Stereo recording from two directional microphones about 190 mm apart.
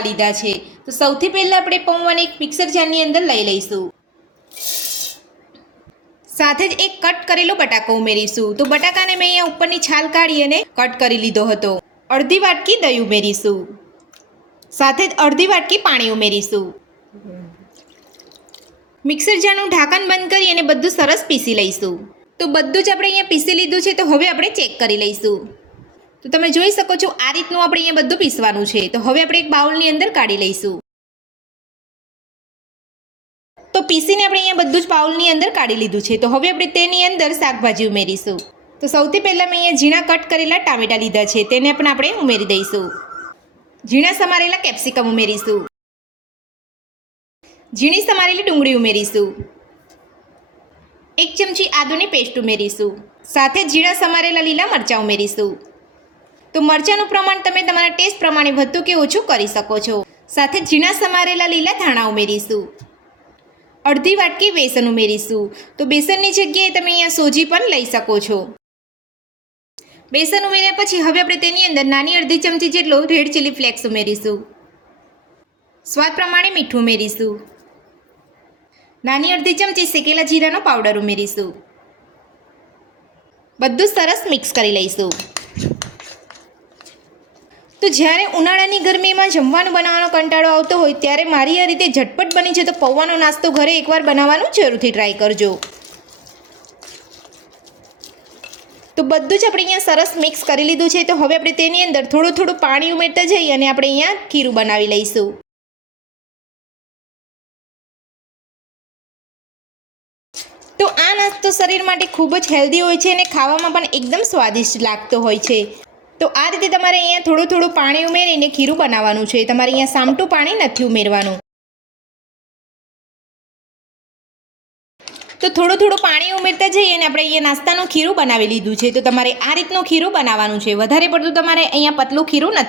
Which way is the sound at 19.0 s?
45° right (ahead or behind).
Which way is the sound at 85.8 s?
15° left (ahead or behind).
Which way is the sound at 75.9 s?
55° right (ahead or behind).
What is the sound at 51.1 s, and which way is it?
A woman's voice, 50° right (ahead or behind).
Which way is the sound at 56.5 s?
45° right (ahead or behind).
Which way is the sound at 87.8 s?
45° right (ahead or behind).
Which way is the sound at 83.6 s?
45° right (ahead or behind).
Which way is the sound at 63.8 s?
50° right (ahead or behind).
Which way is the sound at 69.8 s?
55° right (ahead or behind).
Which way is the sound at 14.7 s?
40° right (ahead or behind).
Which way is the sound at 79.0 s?
60° right (ahead or behind).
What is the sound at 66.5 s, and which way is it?
A woman's voice, 45° right (ahead or behind).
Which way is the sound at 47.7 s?
45° right (ahead or behind).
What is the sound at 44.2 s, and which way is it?
A woman's voice, 50° right (ahead or behind).